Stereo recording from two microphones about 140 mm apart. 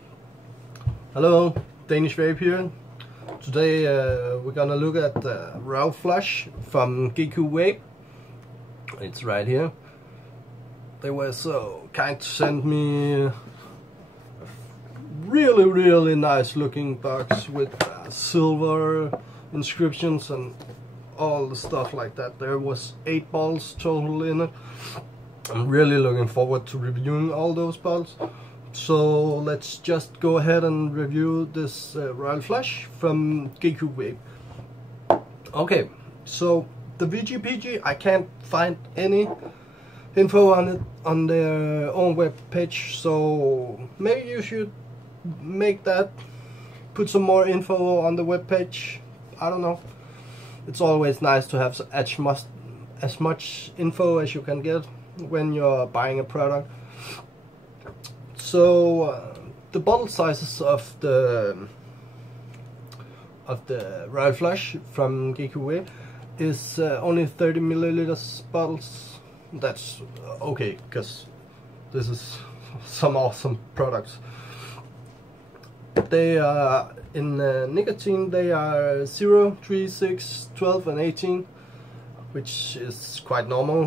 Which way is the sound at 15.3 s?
15° left (ahead or behind).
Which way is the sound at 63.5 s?
10° left (ahead or behind).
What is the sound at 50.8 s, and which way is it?
Speech, 10° left (ahead or behind).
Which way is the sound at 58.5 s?
10° left (ahead or behind).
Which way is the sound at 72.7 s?
10° left (ahead or behind).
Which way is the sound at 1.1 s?
10° left (ahead or behind).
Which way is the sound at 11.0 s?
10° left (ahead or behind).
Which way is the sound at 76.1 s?
5° left (ahead or behind).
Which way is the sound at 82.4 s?
10° left (ahead or behind).